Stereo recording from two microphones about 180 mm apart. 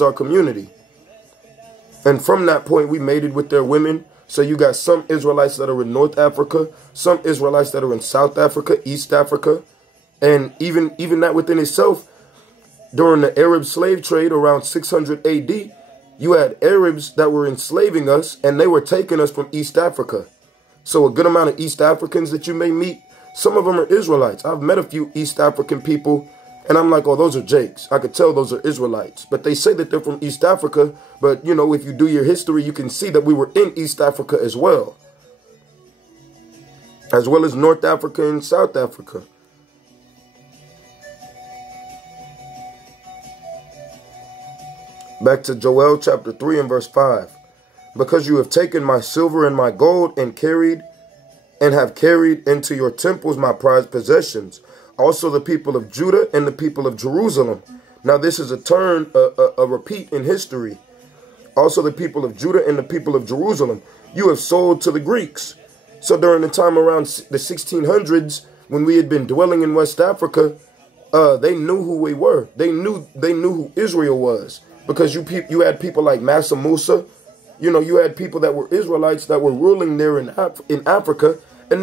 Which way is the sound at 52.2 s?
20° right (ahead or behind).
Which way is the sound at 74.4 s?
20° right (ahead or behind).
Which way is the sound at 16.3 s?
15° right (ahead or behind).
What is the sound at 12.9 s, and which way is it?
Speech, 10° right (ahead or behind).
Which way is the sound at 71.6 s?
15° right (ahead or behind).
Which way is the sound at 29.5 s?
15° right (ahead or behind).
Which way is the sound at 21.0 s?
15° right (ahead or behind).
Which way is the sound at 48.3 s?
15° right (ahead or behind).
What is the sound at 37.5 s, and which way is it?
Speech, 15° right (ahead or behind).